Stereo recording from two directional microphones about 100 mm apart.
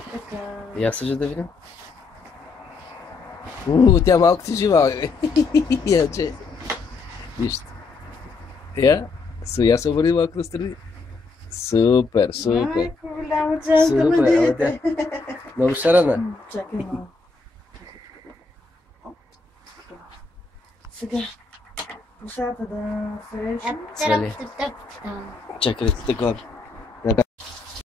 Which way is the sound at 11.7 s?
35° left (ahead or behind).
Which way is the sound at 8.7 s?
35° left (ahead or behind).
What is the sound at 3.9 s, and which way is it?
Speech, 35° left (ahead or behind).